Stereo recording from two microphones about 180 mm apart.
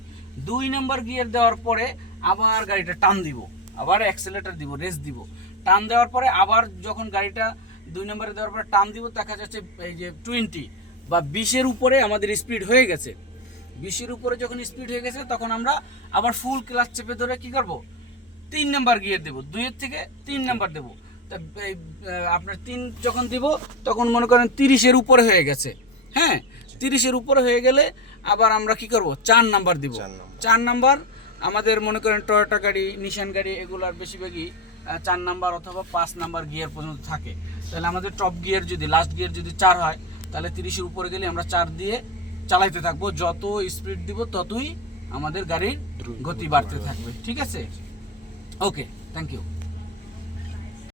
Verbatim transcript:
দুই নম্বর গিয়ার দেওয়ার পরে আবার গাড়িটা টান দিব, আবার অ্যাক্সেলেটার দিব, রেস দিব। টান দেওয়ার পরে আবার যখন গাড়িটা দুই নম্বরে দেওয়ার পরে টান দিব, দেখা যাচ্ছে এই যে টোয়েন্টি বা বিশের উপরে আমাদের স্পিড হয়ে গেছে। বিশের উপরে যখন স্পিড হয়ে গেছে তখন আমরা আবার ফুল ক্লাচ চেপে ধরে কী করবো, তিন নাম্বার গিয়ার দেবো, দুইয়ের থেকে তিন নাম্বার দেবো। তা আপনার তিন যখন দিব তখন মনে করেন তিরিশের উপরে হয়ে গেছে, হ্যাঁ তিরিশের উপরে হয়ে গেলে আবার আমরা কি করব, চার নাম্বার দিব। চার নাম্বার আমাদের মনে করেন টয়োটা গাড়ি, নিশান গাড়ি এগুলার বেশিরভাগই চার নাম্বার অথবা পাঁচ নাম্বার গিয়ার পর্যন্ত থাকে। তাহলে আমাদের টপ গিয়ার যদি লাস্ট গিয়ার যদি চার হয় তাহলে তিরিশের উপরে গেলে আমরা চার দিয়ে চালাইতে থাকবো। যত স্পিড দিব ততই আমাদের গাড়ির গতি বাড়তে থাকবে। ঠিক আছে, ওকে, থ্যাংক ইউ।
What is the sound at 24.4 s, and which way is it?
Speech, 45° left (ahead or behind).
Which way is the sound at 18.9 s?
50° left (ahead or behind).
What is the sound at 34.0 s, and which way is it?
Speech, 30° left (ahead or behind).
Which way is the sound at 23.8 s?
15° left (ahead or behind).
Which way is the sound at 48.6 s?
15° left (ahead or behind).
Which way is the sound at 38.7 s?
20° left (ahead or behind).